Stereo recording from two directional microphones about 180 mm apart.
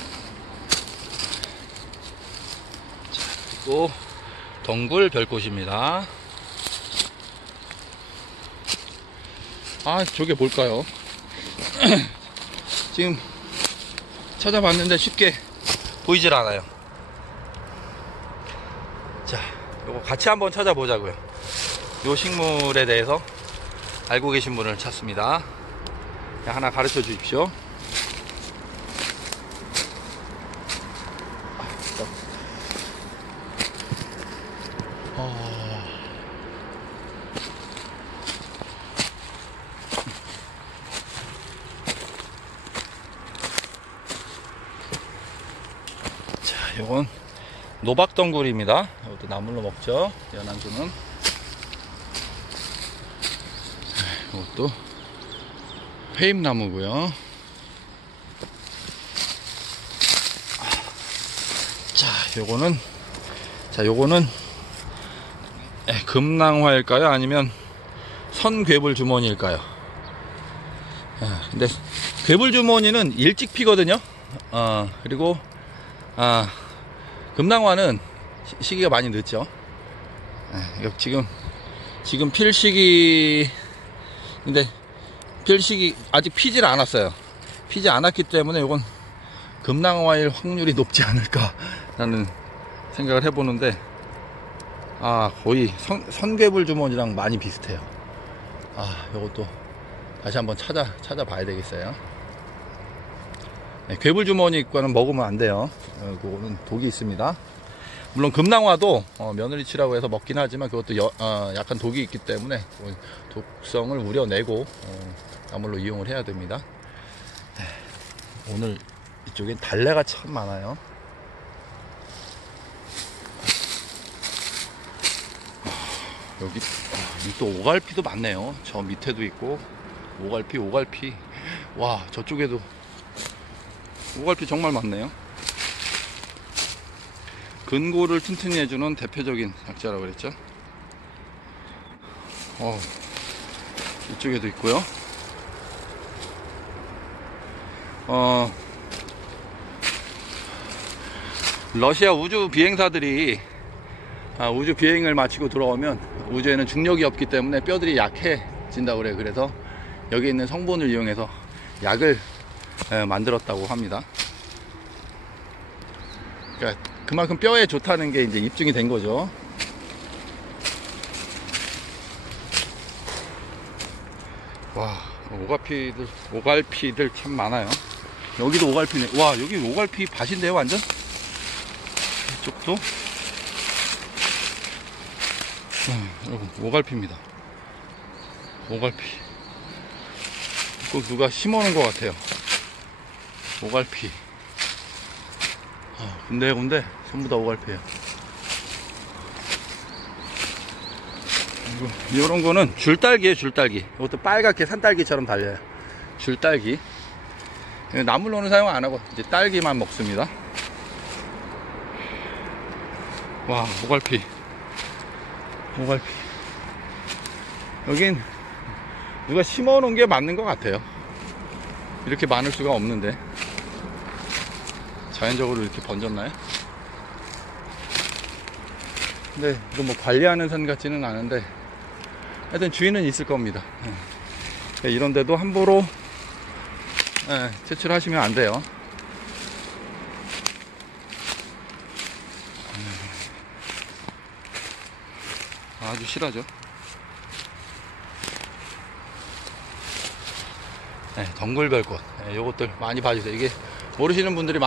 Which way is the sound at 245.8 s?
Centre (ahead or behind).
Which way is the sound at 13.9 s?
10° left (ahead or behind).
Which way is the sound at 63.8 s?
15° left (ahead or behind).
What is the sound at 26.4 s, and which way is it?
Speech, 5° left (ahead or behind).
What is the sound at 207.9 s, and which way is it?
Speech, 10° left (ahead or behind).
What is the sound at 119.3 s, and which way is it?
Speech, 10° left (ahead or behind).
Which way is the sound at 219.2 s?
10° left (ahead or behind).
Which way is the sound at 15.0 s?
15° left (ahead or behind).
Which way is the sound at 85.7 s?
30° left (ahead or behind).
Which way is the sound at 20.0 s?
10° left (ahead or behind).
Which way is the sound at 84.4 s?
30° left (ahead or behind).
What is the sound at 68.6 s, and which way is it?
Speech, 5° left (ahead or behind).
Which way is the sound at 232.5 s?
Centre (ahead or behind).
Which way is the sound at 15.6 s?
5° left (ahead or behind).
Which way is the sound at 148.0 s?
15° left (ahead or behind).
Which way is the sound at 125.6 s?
5° left (ahead or behind).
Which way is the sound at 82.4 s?
30° left (ahead or behind).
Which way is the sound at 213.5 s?
5° left (ahead or behind).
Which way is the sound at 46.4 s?
10° left (ahead or behind).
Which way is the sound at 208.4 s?
5° left (ahead or behind).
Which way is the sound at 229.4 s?
15° left (ahead or behind).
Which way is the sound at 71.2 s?
25° left (ahead or behind).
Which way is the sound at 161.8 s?
15° left (ahead or behind).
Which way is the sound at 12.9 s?
15° left (ahead or behind).